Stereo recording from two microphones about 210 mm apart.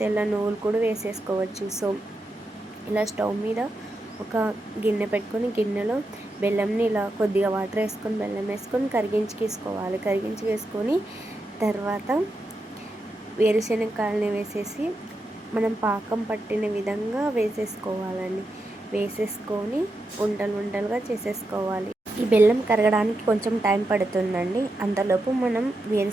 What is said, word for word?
తెల్ల నువ్వులు కూడా వేసేసుకోవచ్చు. సో ఇలా స్టవ్ మీద ఒక గిన్నె పెట్టుకొని గిన్నెలో బెల్లంని ఇలా కొద్దిగా వాటర్ వేసుకొని బెల్లం వేసుకొని కరిగించి తీసుకోవాలి. కరిగించి వేసుకొని తర్వాత వేరుశనగకాయలని వేసేసి మనం పాకం పట్టిన విధంగా వేసేసుకోవాలండి. వేసేసుకొని ఉండలు ఉండలుగా చేసేసుకోవాలి. ఈ బెల్లం కరగడానికి కొంచెం టైం పడుతుందండి. అంతలోపు మనం వేరు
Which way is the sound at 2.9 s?
5° right (ahead or behind).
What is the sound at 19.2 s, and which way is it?
A woman's voice, 5° right (ahead or behind).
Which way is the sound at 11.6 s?
5° right (ahead or behind).